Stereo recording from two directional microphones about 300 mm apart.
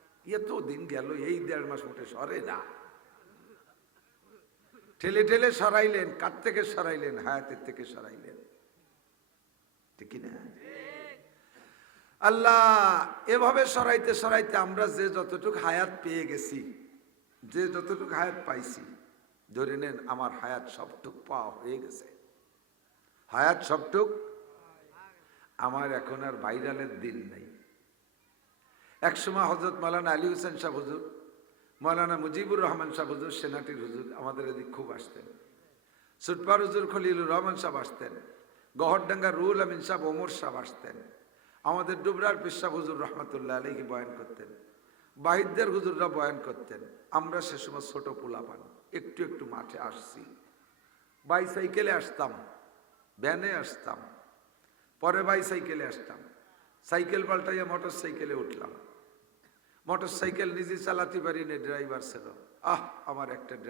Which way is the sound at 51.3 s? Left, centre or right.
Centre.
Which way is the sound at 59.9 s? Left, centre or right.
Centre.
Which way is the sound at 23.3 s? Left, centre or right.
Centre.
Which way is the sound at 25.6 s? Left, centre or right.
Centre.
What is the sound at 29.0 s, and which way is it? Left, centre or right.
A man's voice, centre.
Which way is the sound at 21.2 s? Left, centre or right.
Centre.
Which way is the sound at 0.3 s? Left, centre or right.
Centre.